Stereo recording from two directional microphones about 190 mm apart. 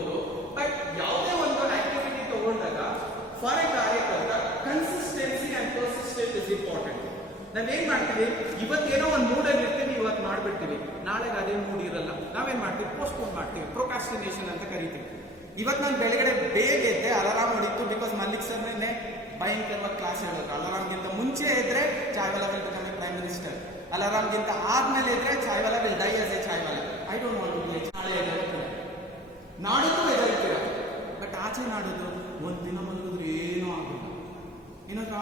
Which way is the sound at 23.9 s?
15° right (ahead or behind).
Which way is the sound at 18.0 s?
15° right (ahead or behind).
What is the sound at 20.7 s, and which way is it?
A man's voice, 15° right (ahead or behind).